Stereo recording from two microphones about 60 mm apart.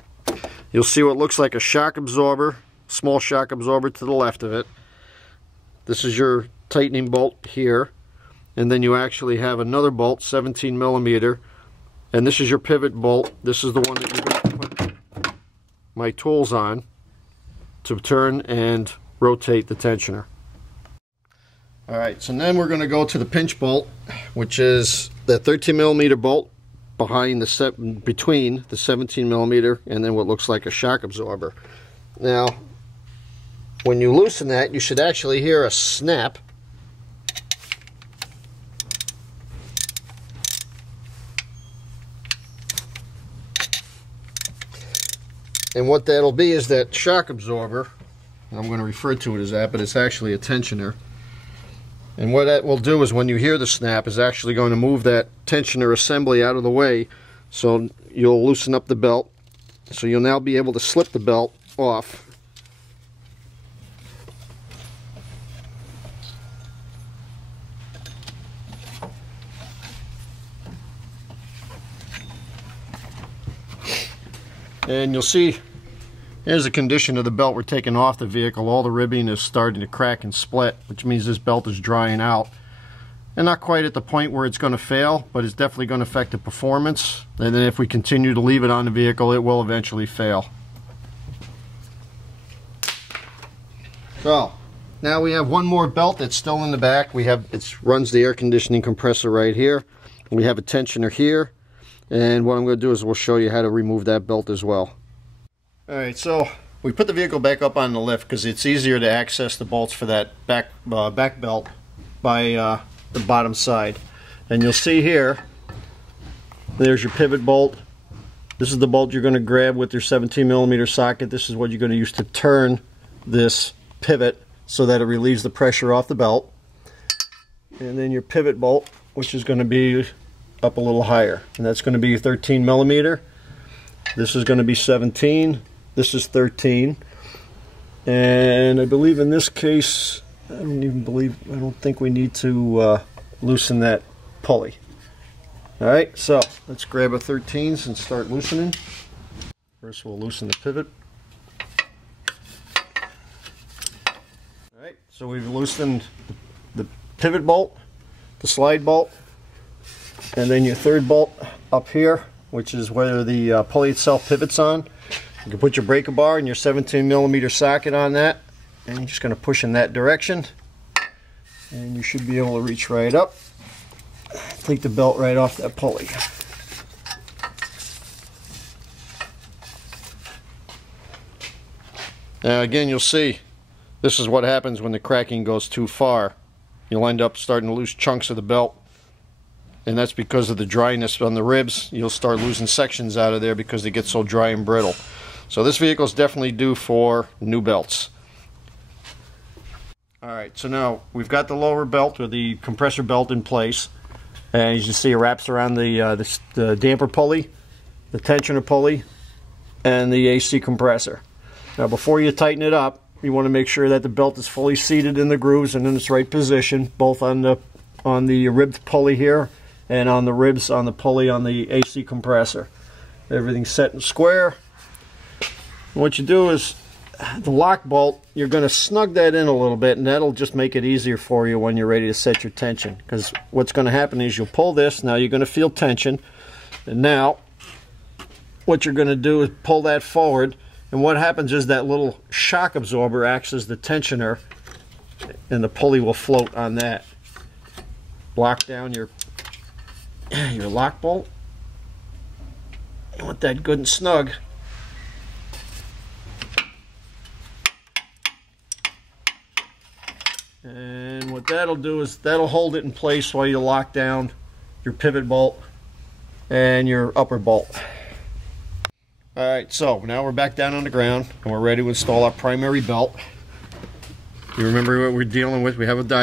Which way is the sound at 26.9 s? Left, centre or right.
Left.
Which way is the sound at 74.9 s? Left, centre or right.
Centre.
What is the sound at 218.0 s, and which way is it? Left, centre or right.
Speech, centre.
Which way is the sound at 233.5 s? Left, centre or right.
Left.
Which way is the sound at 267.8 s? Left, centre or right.
Centre.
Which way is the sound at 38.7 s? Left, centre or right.
Centre.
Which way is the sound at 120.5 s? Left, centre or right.
Centre.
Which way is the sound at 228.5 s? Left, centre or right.
Centre.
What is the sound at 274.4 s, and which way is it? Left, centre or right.
Speech, right.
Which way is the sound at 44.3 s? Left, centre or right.
Centre.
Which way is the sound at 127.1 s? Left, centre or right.
Centre.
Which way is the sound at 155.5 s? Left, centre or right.
Centre.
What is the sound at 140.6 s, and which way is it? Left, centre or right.
Speech, centre.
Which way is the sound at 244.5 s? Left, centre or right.
Centre.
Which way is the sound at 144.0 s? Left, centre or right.
Centre.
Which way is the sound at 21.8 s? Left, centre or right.
Centre.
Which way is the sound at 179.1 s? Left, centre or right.
Centre.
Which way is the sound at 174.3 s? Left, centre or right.
Centre.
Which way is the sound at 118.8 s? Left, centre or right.
Left.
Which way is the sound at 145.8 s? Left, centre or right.
Centre.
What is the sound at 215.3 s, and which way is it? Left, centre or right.
Speech, centre.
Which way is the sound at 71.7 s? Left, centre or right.
Centre.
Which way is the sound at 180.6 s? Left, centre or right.
Centre.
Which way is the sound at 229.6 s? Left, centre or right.
Left.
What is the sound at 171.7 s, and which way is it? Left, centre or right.
Speech, centre.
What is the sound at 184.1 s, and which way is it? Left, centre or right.
Speech, centre.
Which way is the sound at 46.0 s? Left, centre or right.
Centre.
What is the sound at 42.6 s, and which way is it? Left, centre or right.
Typing, centre.